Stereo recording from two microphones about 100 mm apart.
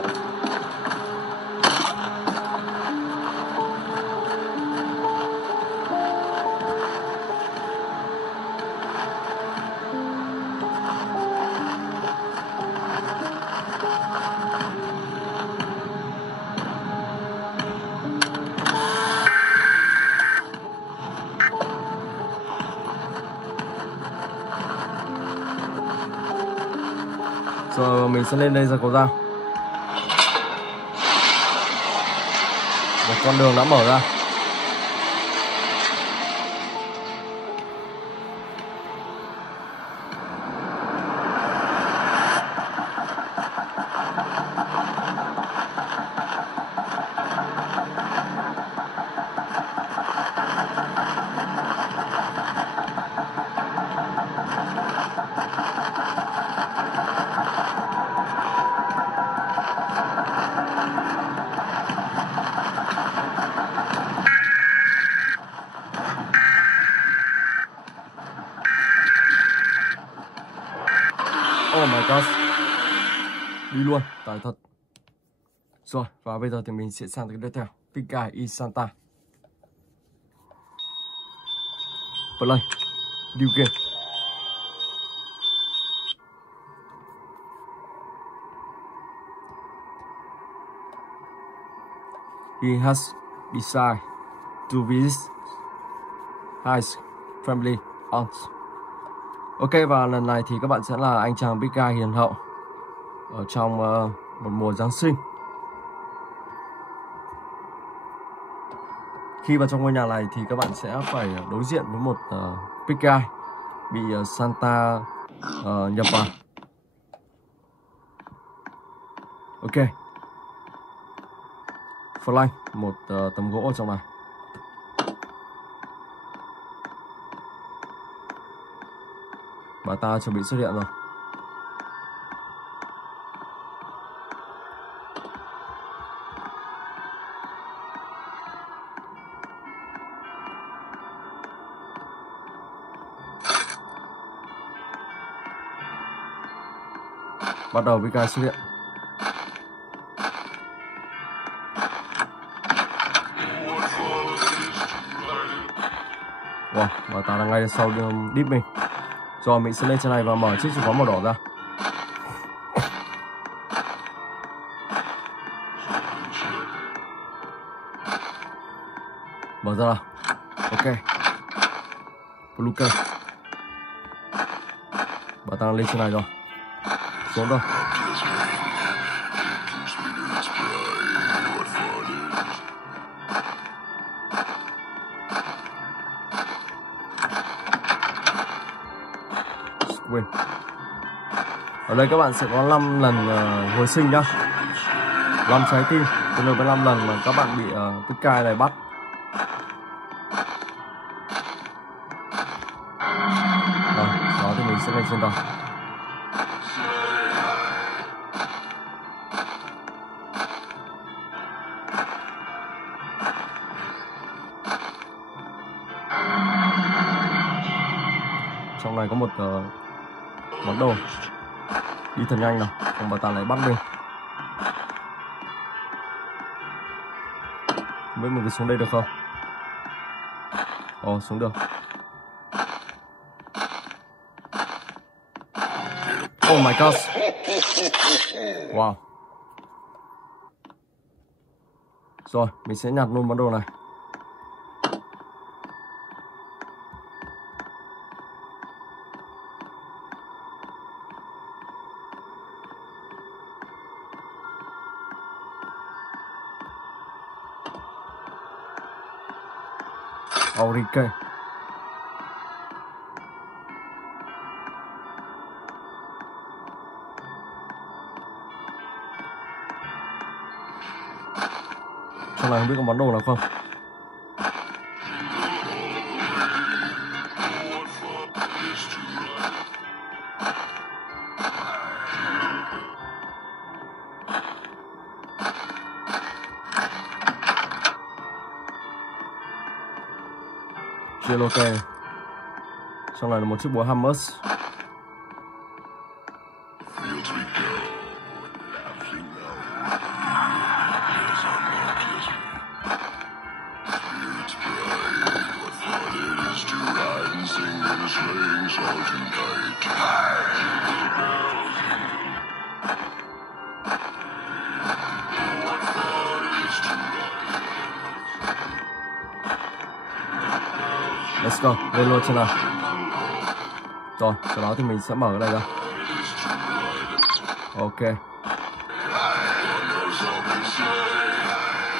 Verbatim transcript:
Rồi mình sẽ lên đây ra cầu dao. Một con đường đã mở ra. Oh my god. Đi luôn, tải thật. Rồi, và bây giờ thì mình sẽ sang tới tiếp theo, Pickup i Santa. Play. New game. He has decided to visit his family aunt. Ok, và lần này thì các bạn sẽ là anh chàng Big Guy hiền hậu ở trong uh, một mùa Giáng sinh. Khi vào trong ngôi nhà này thì các bạn sẽ phải đối diện với một uh, Big Guy bị uh, Santa uh, nhập vào. Ok, Flank, một uh, tấm gỗ ở trong này. Bà ta chuẩn bị xuất hiện rồi. Bắt đầu với cái xuất hiện. Wow, bà ta đang ngay sau đít mình. Rồi mình sẽ lên trên này và mở chiếc chìa khóa màu đỏ ra. Mở ra nào. Ok. blue card batang lấy trên này rồi xuống đâu quên. Ở đây các bạn sẽ có năm lần uh, hồi sinh nhá, năm trái tim tương đương với năm lần mà các bạn bị uh, Pít Cai này bắt. Rồi, đó thì mình sẽ lên trên tàu. Trong này có một uh, món đồ đi thật nhanh nào, không bảo tàng lại bắt mình. Không biết mình có xuống đây được không? Ồ, xuống được. Oh my god. Wow. Rồi, mình sẽ nhặt luôn món đồ này. Aurike. Trong này không biết có món đồ nào không? Ok, trong này là một chiếc búa Hammers. Let's go, lên luôn trên nào. Rồi, sau đó thì mình sẽ mở cái này ra. Ok.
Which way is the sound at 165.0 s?
15° right (ahead or behind).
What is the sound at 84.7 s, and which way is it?
Music, 80° left.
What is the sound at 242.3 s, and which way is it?
Speech, 25° left (ahead or behind).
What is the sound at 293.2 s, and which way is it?
Speech, 25° left (ahead or behind).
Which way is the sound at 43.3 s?
10° right (ahead or behind).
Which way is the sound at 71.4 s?
85° left.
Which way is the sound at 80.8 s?
75° left (ahead or behind).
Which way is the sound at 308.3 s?
10° right (ahead or behind).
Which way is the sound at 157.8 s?
70° left (ahead or behind).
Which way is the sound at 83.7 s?
75° left (ahead or behind).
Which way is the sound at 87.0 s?
30° right (ahead or behind).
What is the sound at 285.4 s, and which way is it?
Crushing, 10° right (ahead or behind).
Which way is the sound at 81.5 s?
70° left (ahead or behind).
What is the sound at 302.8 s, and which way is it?
Music, 10° right (ahead or behind).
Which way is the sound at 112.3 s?
25° left (ahead or behind).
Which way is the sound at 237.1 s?
10° right (ahead or behind).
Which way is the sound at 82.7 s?
10° right (ahead or behind).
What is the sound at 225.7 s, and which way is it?
Music, 75° left (ahead or behind).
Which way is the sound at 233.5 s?
5° right (ahead or behind).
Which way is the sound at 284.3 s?
65° left (ahead or behind).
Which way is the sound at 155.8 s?
60° left (ahead or behind).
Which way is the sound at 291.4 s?
10° right (ahead or behind).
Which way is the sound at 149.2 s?
10° right (ahead or behind).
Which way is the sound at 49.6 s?
10° right (ahead or behind).